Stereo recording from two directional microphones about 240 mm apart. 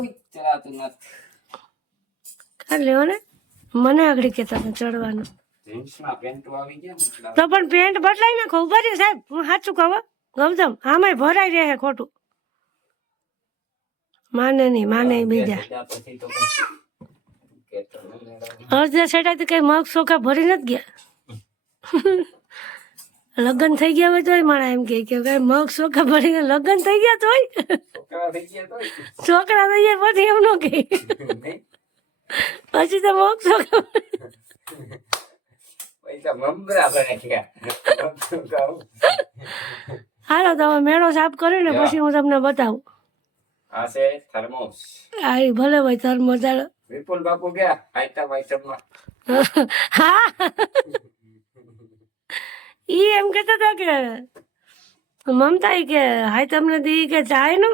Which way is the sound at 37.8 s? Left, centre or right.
Centre.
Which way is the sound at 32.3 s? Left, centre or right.
Centre.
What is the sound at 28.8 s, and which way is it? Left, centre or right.
Speech, centre.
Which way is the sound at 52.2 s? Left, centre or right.
Centre.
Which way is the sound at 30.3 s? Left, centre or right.
Centre.